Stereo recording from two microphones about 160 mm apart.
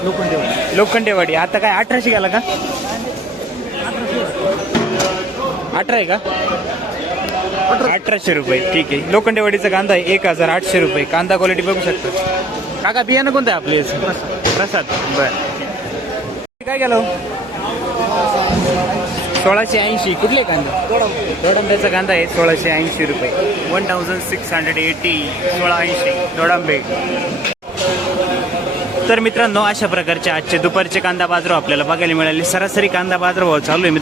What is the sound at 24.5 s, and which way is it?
Speech, 10° right (ahead or behind).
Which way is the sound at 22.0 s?
5° right (ahead or behind).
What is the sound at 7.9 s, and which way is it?
Speech, 55° right (ahead or behind).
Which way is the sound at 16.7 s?
10° right (ahead or behind).